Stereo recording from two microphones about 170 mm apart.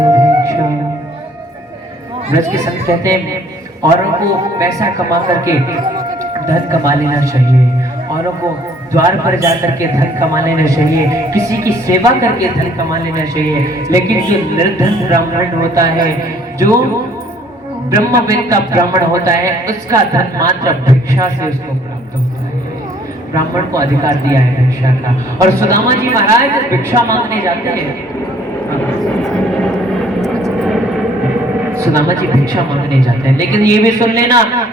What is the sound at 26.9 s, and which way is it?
A man's voice, 20° right (ahead or behind).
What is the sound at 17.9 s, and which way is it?
A man's voice, 20° right (ahead or behind).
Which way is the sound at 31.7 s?
20° right (ahead or behind).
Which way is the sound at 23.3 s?
20° right (ahead or behind).